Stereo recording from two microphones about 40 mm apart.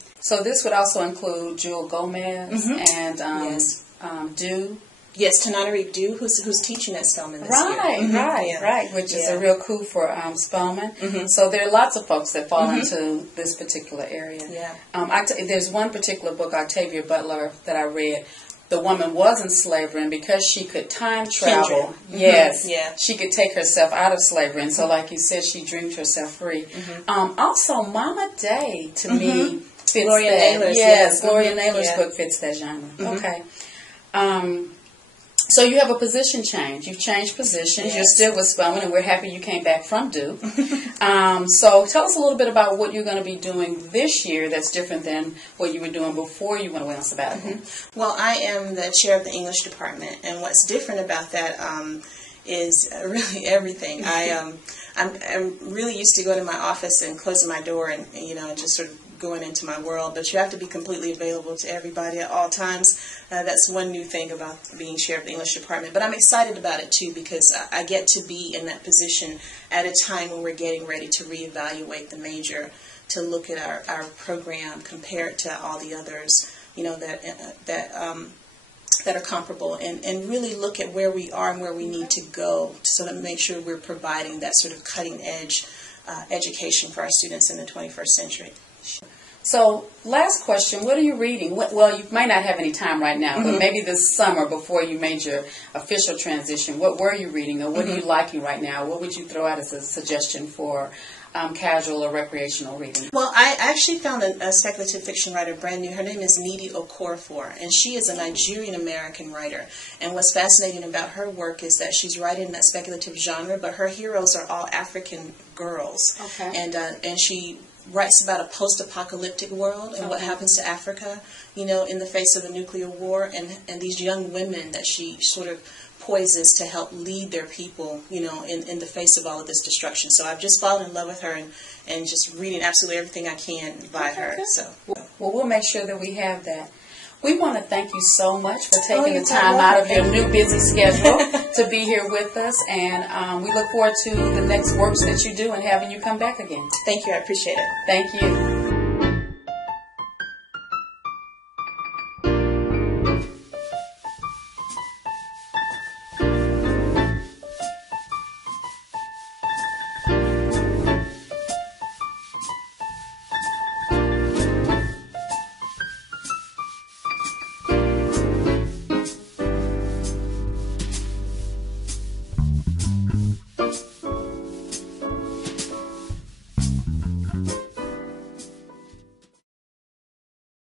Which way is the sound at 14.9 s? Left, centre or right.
Centre.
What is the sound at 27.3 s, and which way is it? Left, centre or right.
A woman's voice, centre.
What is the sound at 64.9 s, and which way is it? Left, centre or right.
A woman's voice, centre.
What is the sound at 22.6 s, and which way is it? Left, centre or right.
A woman's voice, centre.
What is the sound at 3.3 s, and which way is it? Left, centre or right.
A woman's voice, centre.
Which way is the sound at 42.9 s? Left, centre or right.
Centre.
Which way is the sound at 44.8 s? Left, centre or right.
Right.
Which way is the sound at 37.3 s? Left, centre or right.
Centre.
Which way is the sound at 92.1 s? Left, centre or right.
Centre.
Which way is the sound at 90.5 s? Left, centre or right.
Centre.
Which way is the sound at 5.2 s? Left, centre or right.
Centre.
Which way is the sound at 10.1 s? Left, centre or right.
Centre.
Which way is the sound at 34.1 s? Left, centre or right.
Centre.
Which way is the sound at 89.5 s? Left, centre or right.
Centre.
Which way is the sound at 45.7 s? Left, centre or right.
Centre.